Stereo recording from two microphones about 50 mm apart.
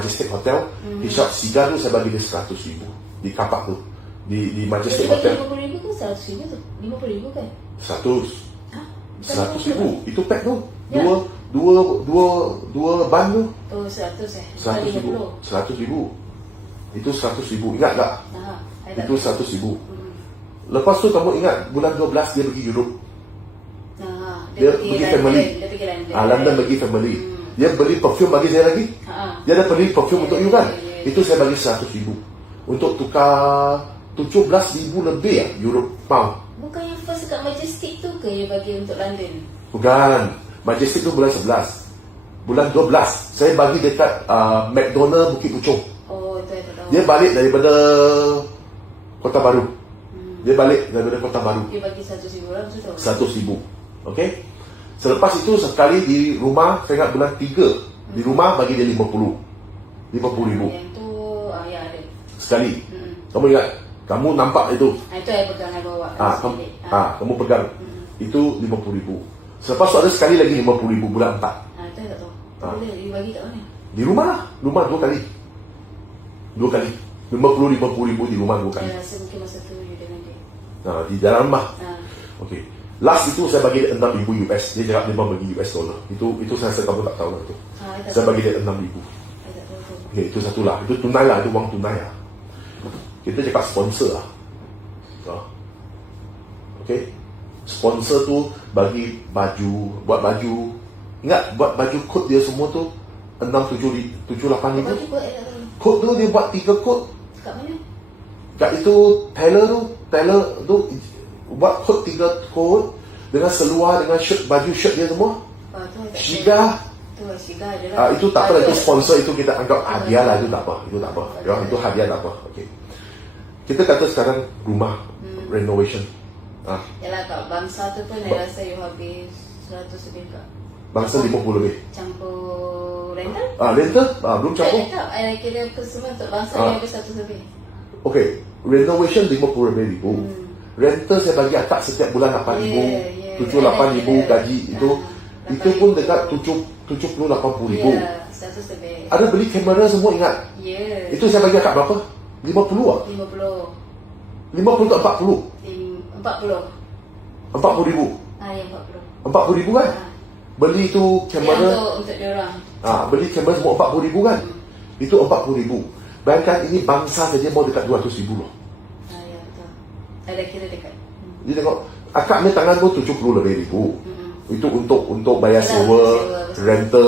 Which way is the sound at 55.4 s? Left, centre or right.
Right.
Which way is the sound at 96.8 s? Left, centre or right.
Right.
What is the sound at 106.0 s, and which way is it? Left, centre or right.
Speech, right.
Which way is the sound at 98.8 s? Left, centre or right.
Right.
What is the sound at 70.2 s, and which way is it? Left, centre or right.
Speech, right.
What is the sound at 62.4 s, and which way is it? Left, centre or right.
A man's voice, left.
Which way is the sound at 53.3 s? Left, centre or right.
Right.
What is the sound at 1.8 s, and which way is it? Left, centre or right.
A man's voice, left.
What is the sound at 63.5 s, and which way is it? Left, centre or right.
A man's voice, right.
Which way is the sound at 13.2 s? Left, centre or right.
Right.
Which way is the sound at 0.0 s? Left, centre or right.
Right.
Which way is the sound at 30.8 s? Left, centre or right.
Right.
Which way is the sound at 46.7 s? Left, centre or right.
Right.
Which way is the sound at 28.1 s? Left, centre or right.
Right.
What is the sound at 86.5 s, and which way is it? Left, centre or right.
Speech, left.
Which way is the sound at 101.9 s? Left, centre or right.
Right.